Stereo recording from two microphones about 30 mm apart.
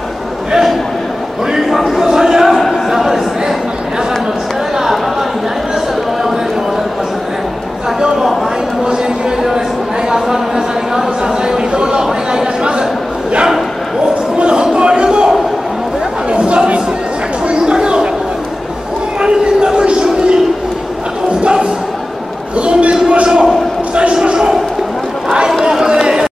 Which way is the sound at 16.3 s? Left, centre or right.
Right.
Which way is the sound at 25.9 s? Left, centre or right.
Right.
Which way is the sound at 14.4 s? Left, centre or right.
Right.